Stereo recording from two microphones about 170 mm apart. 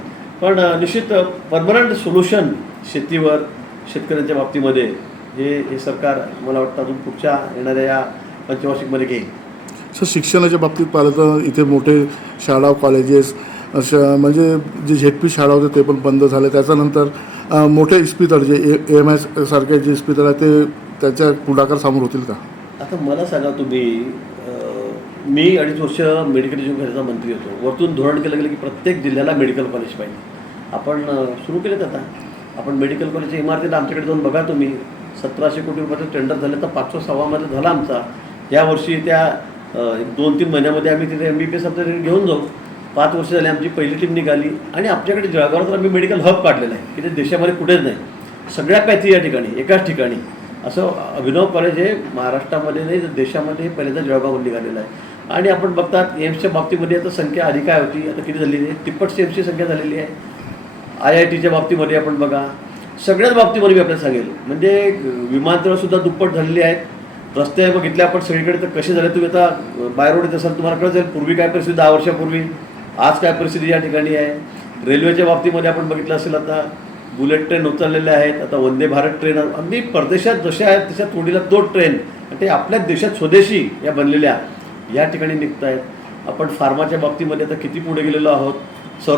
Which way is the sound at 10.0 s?
55° right (ahead or behind).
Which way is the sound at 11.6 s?
30° right (ahead or behind).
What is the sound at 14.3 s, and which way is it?
A man's voice, 50° right (ahead or behind).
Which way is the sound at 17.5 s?
25° right (ahead or behind).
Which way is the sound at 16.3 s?
50° right (ahead or behind).